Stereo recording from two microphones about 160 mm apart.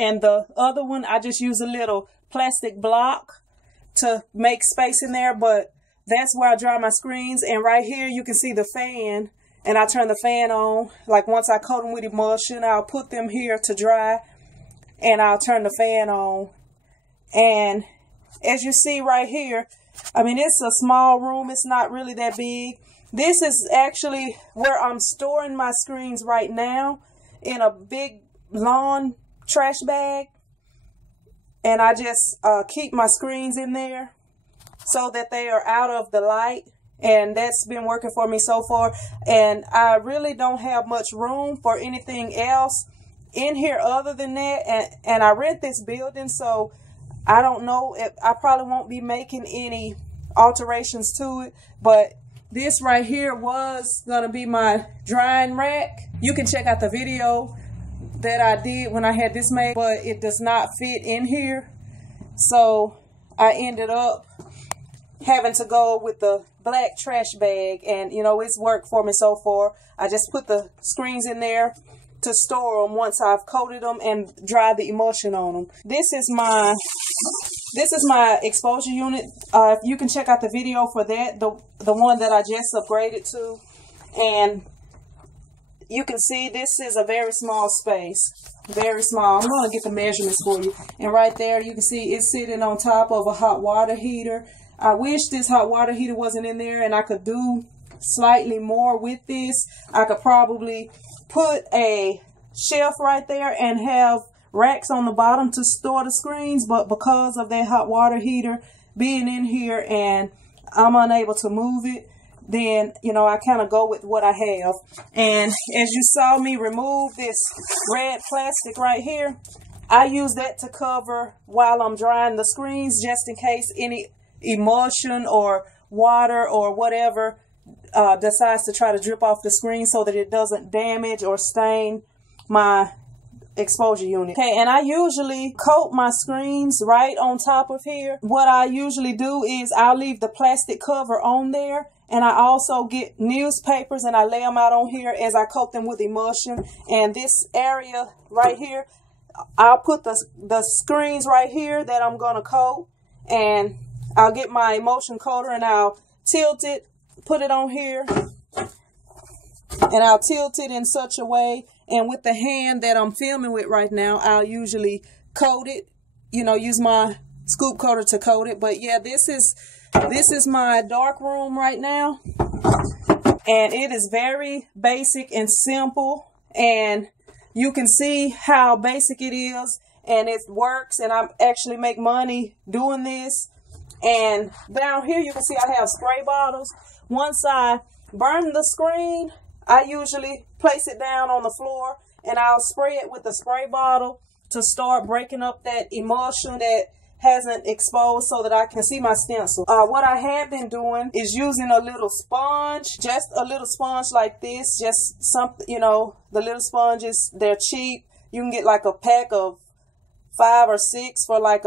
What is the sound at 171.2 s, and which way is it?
Speech, 30° right (ahead or behind).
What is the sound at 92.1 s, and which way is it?
Speech, 15° right (ahead or behind).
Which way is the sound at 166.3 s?
55° right (ahead or behind).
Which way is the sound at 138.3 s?
Centre (ahead or behind).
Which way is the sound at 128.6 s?
10° right (ahead or behind).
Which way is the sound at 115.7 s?
10° right (ahead or behind).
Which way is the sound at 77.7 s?
10° right (ahead or behind).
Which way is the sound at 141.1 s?
Centre (ahead or behind).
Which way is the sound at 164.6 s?
60° right (ahead or behind).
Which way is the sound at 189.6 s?
15° right (ahead or behind).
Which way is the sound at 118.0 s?
15° right (ahead or behind).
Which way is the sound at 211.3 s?
15° right (ahead or behind).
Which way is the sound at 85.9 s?
10° left (ahead or behind).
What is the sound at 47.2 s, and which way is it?
A woman's voice, 15° right (ahead or behind).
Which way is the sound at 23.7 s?
10° right (ahead or behind).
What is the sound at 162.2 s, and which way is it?
Speech, 60° right (ahead or behind).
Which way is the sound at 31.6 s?
10° right (ahead or behind).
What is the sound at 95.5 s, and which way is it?
A woman's voice, 10° right (ahead or behind).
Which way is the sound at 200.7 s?
5° left (ahead or behind).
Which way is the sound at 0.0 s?
Centre (ahead or behind).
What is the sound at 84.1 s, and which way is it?
A woman's voice, 20° left (ahead or behind).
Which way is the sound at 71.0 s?
10° right (ahead or behind).